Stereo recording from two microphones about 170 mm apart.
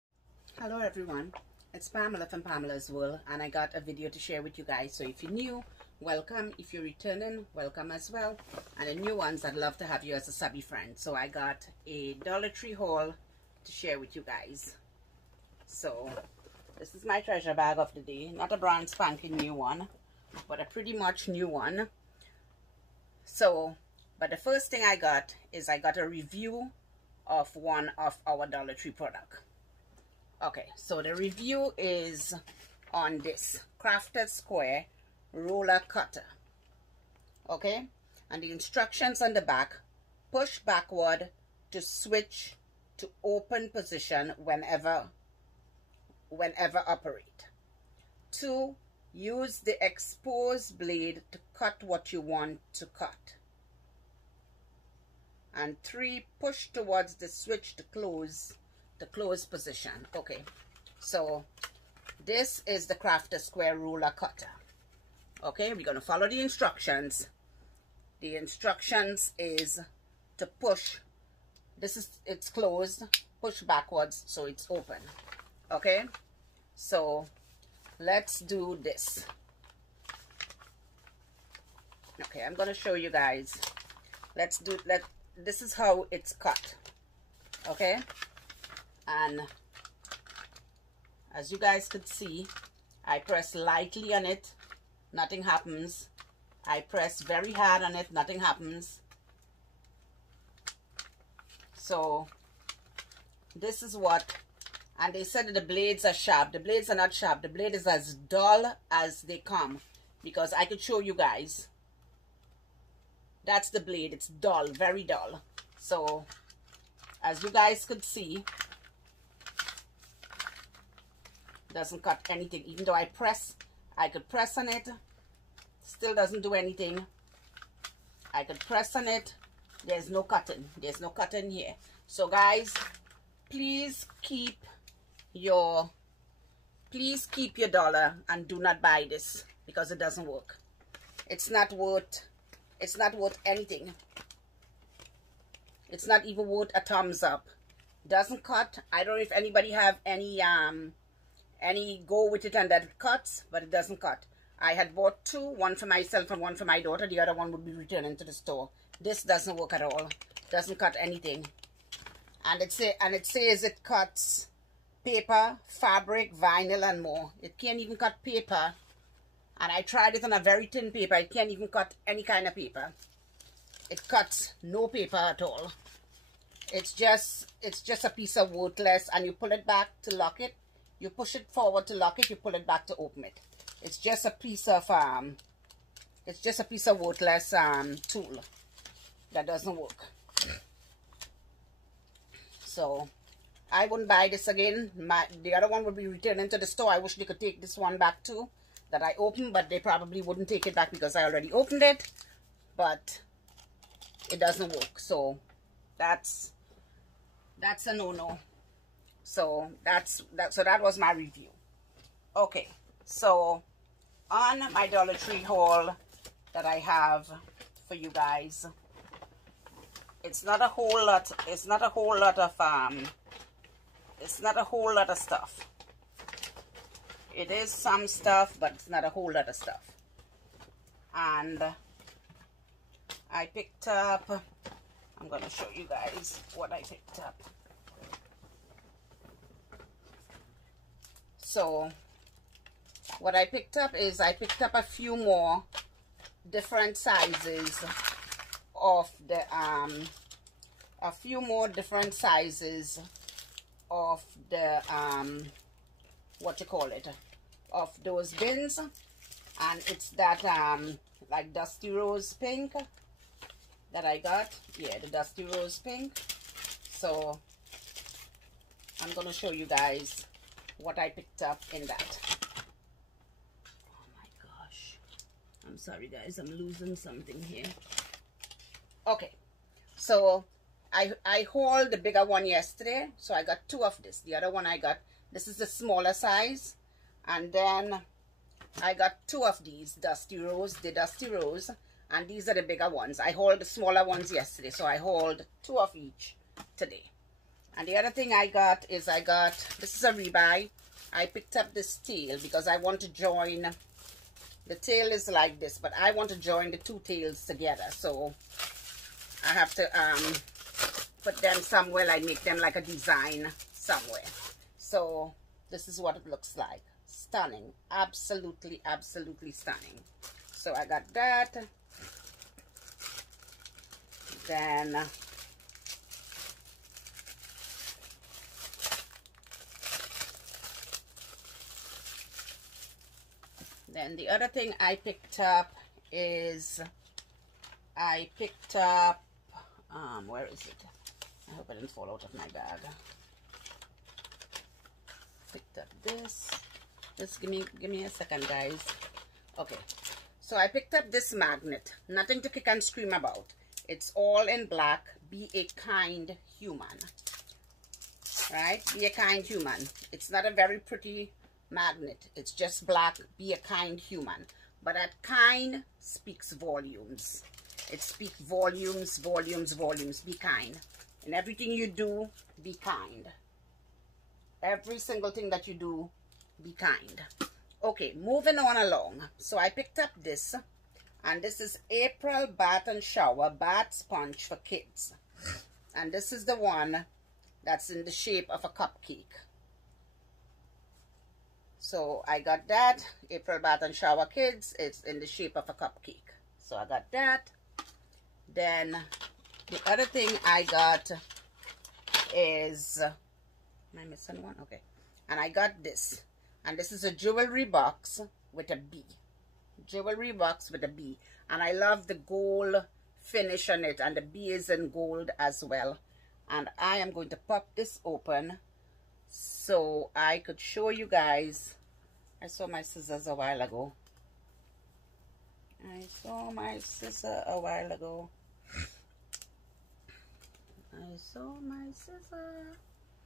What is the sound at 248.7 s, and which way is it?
Speech, 25° left (ahead or behind).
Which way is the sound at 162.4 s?
25° left (ahead or behind).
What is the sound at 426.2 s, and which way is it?
Speech, 10° left (ahead or behind).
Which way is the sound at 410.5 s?
15° left (ahead or behind).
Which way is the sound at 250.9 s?
25° left (ahead or behind).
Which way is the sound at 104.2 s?
10° right (ahead or behind).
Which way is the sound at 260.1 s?
25° left (ahead or behind).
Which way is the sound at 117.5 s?
25° left (ahead or behind).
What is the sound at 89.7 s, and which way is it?
Typing, 5° right (ahead or behind).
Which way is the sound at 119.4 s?
10° right (ahead or behind).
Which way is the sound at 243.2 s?
25° left (ahead or behind).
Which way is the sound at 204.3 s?
20° left (ahead or behind).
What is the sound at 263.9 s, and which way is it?
Speech, 25° left (ahead or behind).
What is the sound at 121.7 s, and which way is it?
Speech, 25° left (ahead or behind).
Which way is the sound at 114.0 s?
25° left (ahead or behind).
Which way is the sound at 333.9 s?
20° left (ahead or behind).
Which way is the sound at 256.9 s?
25° left (ahead or behind).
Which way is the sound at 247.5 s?
10° left (ahead or behind).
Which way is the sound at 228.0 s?
15° left (ahead or behind).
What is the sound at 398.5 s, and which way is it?
Speech, 20° left (ahead or behind).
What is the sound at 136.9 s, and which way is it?
Speech, 25° left (ahead or behind).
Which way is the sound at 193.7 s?
25° left (ahead or behind).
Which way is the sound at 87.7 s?
15° left (ahead or behind).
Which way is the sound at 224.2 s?
15° left (ahead or behind).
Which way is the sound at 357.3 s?
20° left (ahead or behind).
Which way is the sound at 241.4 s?
30° left (ahead or behind).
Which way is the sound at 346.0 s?
30° left (ahead or behind).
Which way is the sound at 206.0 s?
20° left (ahead or behind).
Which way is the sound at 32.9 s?
15° left (ahead or behind).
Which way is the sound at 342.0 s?
30° left (ahead or behind).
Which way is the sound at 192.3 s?
25° left (ahead or behind).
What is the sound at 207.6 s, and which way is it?
Speech, 50° left (ahead or behind).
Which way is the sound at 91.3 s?
25° left (ahead or behind).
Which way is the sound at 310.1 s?
5° left (ahead or behind).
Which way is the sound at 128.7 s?
25° left (ahead or behind).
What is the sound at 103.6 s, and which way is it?
Speech, 25° left (ahead or behind).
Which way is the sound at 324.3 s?
15° left (ahead or behind).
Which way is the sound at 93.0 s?
25° left (ahead or behind).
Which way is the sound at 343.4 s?
35° left (ahead or behind).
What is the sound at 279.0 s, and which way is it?
Speech, 30° left (ahead or behind).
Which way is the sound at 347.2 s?
25° left (ahead or behind).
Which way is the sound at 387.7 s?
20° left (ahead or behind).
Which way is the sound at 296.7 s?
20° left (ahead or behind).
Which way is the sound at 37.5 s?
25° left (ahead or behind).